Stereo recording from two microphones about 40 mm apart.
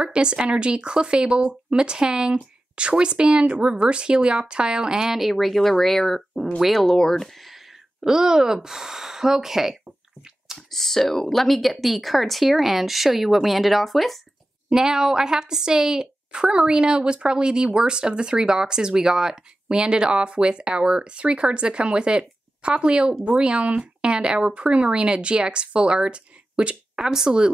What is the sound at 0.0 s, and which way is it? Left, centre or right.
A woman's voice, right.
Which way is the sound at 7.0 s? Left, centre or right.
Centre.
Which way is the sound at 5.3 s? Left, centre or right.
Centre.